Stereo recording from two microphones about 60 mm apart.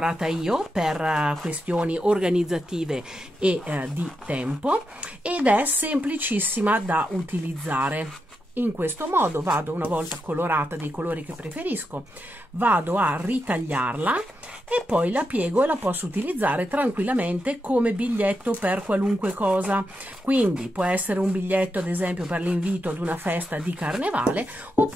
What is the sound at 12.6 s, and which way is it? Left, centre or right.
Speech, right.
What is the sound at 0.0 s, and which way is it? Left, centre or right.
Speech, centre.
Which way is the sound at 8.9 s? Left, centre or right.
Right.